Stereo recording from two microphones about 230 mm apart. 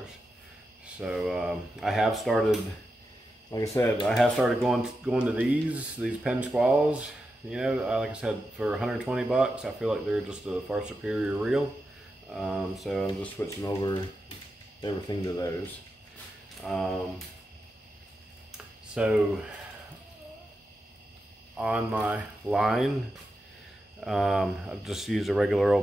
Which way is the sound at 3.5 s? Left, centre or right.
Centre.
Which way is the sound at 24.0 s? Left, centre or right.
Centre.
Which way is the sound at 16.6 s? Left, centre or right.
Centre.